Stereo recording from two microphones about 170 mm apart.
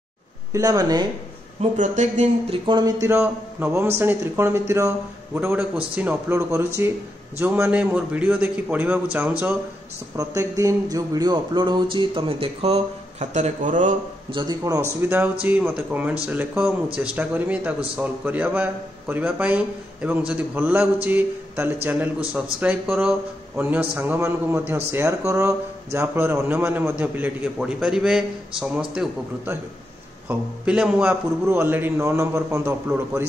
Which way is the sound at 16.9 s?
10° right (ahead or behind).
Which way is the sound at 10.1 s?
20° right (ahead or behind).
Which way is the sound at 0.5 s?
20° right (ahead or behind).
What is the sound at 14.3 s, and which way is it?
Speech, 25° right (ahead or behind).